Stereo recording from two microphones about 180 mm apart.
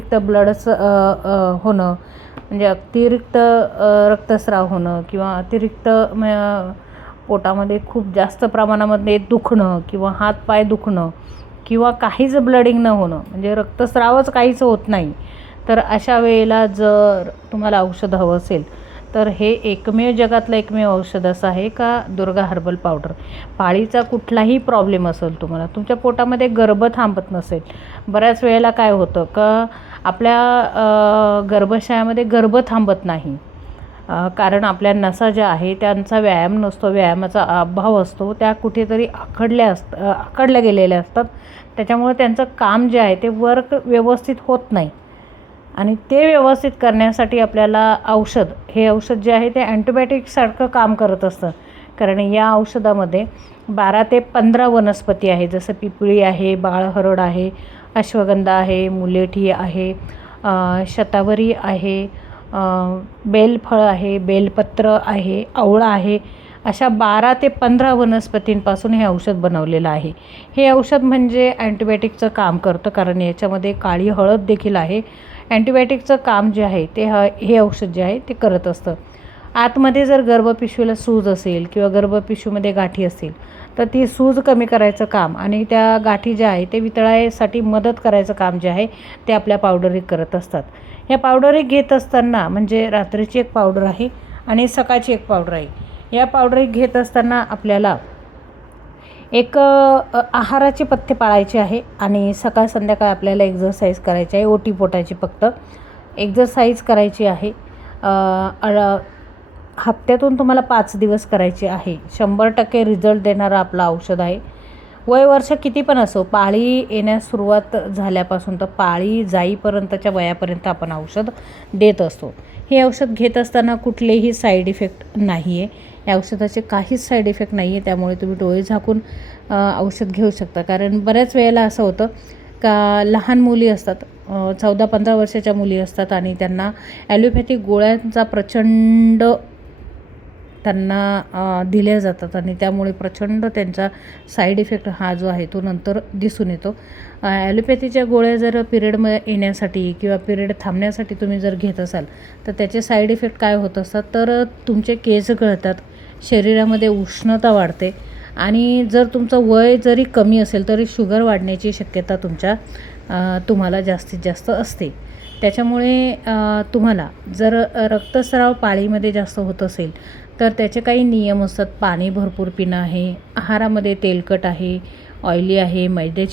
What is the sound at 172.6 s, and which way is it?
A woman's voice, 25° right (ahead or behind).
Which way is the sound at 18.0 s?
10° right (ahead or behind).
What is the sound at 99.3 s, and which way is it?
A woman's voice, 5° left (ahead or behind).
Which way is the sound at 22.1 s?
Centre (ahead or behind).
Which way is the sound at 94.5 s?
25° right (ahead or behind).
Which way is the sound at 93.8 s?
35° right (ahead or behind).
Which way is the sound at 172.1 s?
40° right (ahead or behind).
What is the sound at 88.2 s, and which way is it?
A woman's voice, 5° left (ahead or behind).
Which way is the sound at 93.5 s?
20° right (ahead or behind).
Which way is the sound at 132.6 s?
20° right (ahead or behind).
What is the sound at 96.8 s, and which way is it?
A woman's voice, 10° right (ahead or behind).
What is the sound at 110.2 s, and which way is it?
A woman's voice, 10° left (ahead or behind).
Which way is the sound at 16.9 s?
10° left (ahead or behind).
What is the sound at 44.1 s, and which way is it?
A woman's voice, 10° right (ahead or behind).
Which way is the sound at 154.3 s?
20° right (ahead or behind).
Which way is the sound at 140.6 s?
20° right (ahead or behind).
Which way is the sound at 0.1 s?
15° right (ahead or behind).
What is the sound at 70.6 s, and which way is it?
A woman's voice, 5° left (ahead or behind).